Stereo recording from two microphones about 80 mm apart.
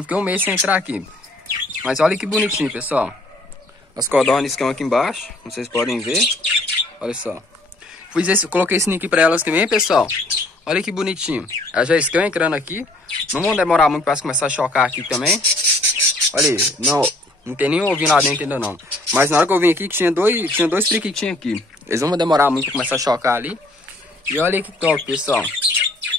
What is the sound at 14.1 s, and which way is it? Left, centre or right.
Speech, centre.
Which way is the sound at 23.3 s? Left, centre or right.
Centre.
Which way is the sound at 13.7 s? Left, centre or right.
Centre.